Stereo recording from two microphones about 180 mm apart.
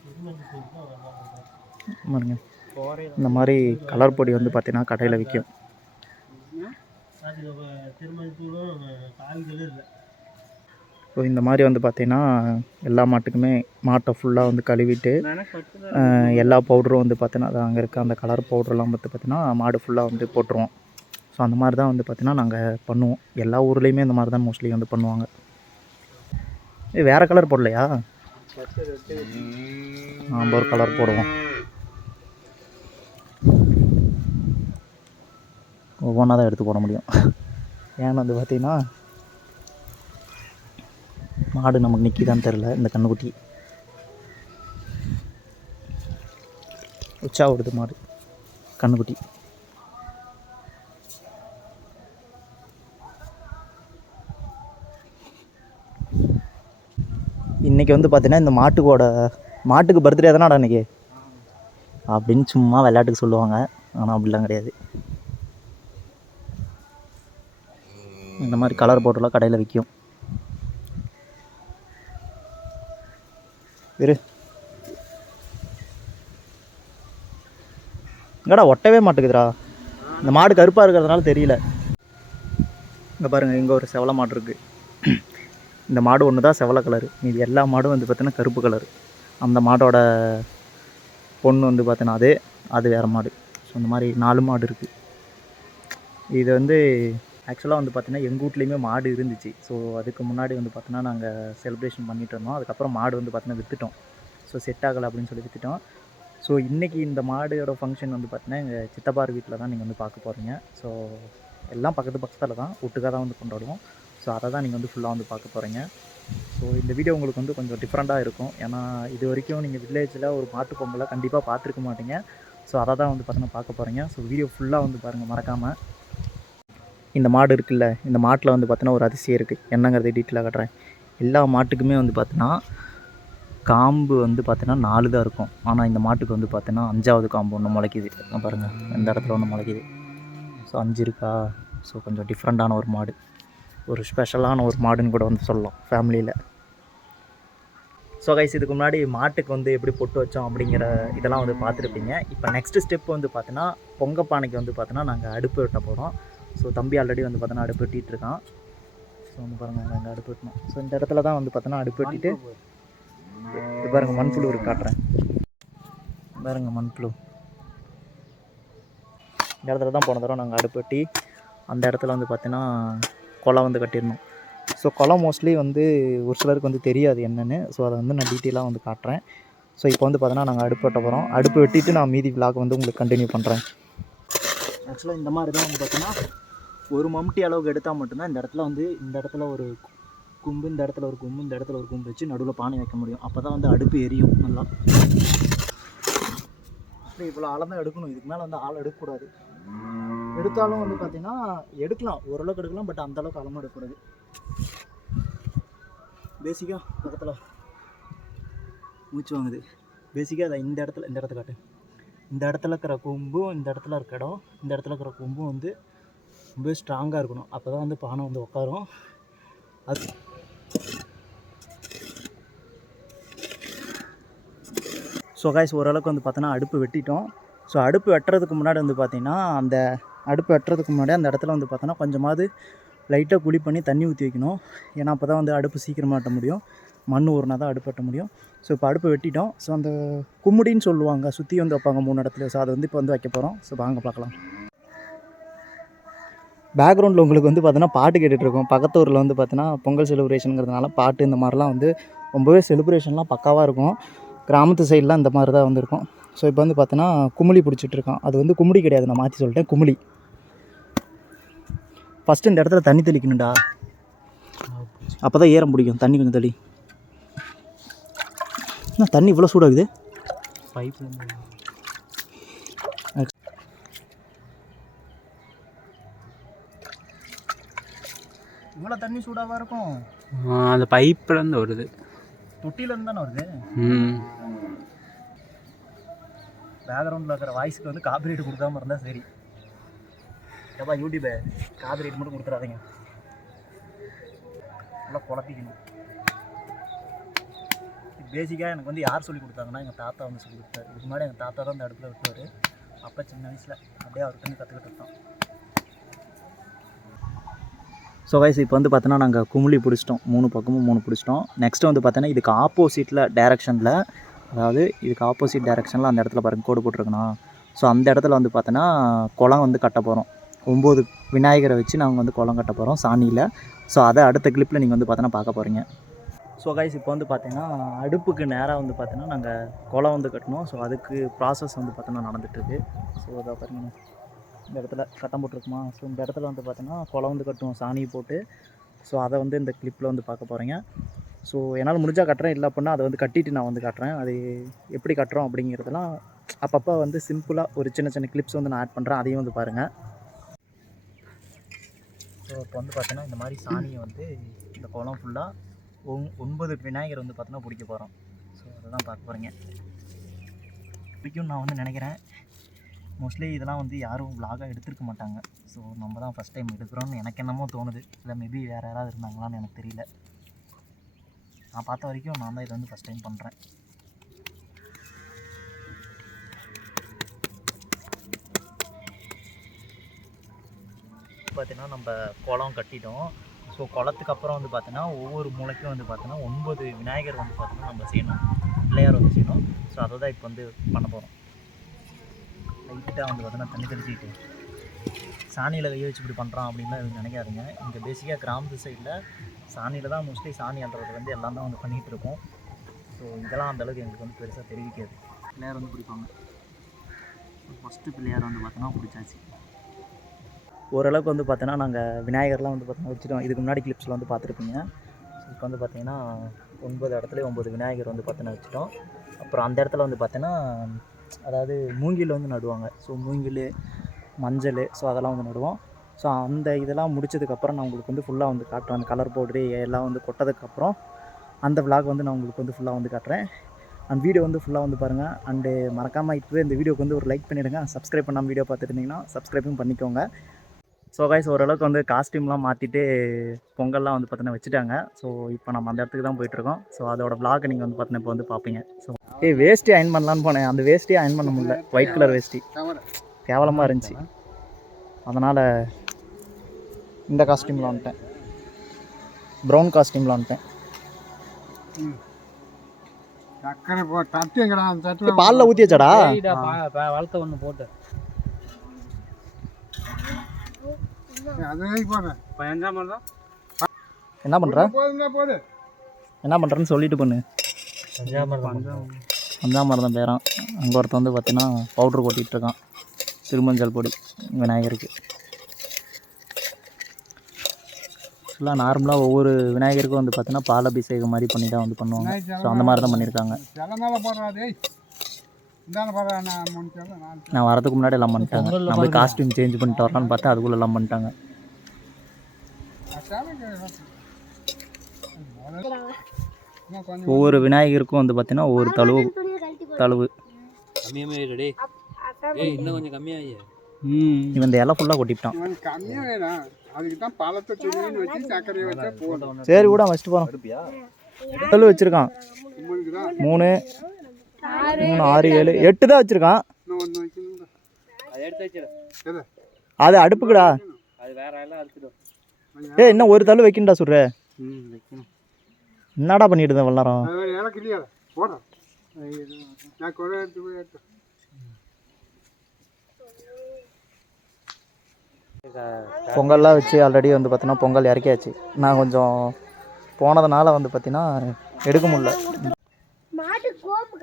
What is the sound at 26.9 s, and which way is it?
A man's voice, 10° right (ahead or behind).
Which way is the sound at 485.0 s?
25° left (ahead or behind).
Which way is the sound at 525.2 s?
15° right (ahead or behind).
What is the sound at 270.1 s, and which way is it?
Drip, 30° right (ahead or behind).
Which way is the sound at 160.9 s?
10° right (ahead or behind).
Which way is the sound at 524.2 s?
60° right (ahead or behind).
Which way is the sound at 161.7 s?
10° right (ahead or behind).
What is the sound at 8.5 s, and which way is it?
A man's voice, 40° right (ahead or behind).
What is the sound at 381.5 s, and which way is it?
Speech, 15° right (ahead or behind).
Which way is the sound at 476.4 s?
5° right (ahead or behind).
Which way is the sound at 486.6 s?
30° left (ahead or behind).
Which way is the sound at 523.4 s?
15° right (ahead or behind).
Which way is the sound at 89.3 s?
10° left (ahead or behind).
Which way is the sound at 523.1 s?
10° left (ahead or behind).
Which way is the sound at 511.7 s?
30° left (ahead or behind).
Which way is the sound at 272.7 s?
30° right (ahead or behind).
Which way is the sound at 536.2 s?
5° right (ahead or behind).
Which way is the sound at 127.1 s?
5° right (ahead or behind).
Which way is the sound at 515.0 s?
10° left (ahead or behind).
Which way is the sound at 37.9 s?
10° left (ahead or behind).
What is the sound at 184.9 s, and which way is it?
Speech, 10° left (ahead or behind).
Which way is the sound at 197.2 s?
5° left (ahead or behind).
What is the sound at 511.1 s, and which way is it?
Speech, 35° right (ahead or behind).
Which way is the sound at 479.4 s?
5° right (ahead or behind).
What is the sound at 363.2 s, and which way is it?
Speech, centre (ahead or behind).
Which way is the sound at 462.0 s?
55° left (ahead or behind).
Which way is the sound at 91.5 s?
5° left (ahead or behind).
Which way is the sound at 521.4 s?
55° left (ahead or behind).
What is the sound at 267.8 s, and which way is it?
Toilet flush, 10° right (ahead or behind).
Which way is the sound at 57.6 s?
5° left (ahead or behind).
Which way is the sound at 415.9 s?
20° left (ahead or behind).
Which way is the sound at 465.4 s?
5° right (ahead or behind).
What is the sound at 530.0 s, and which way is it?
Speech, 10° right (ahead or behind).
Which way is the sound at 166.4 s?
5° left (ahead or behind).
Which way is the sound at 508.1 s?
10° right (ahead or behind).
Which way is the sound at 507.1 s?
10° right (ahead or behind).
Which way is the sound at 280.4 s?
15° right (ahead or behind).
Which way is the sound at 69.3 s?
5° right (ahead or behind).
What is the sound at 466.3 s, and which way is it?
Speech, 15° left (ahead or behind).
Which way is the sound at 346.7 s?
Centre (ahead or behind).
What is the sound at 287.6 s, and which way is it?
Speech, 10° left (ahead or behind).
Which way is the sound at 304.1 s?
5° right (ahead or behind).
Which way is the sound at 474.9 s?
60° right (ahead or behind).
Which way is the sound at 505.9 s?
50° left (ahead or behind).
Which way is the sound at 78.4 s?
5° left (ahead or behind).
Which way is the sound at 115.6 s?
5° left (ahead or behind).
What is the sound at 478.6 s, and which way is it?
Speech, centre (ahead or behind).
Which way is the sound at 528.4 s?
70° right (ahead or behind).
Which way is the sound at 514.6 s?
15° right (ahead or behind).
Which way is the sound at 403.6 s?
10° right (ahead or behind).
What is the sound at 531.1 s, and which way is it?
Speech, 65° right (ahead or behind).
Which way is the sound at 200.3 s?
5° right (ahead or behind).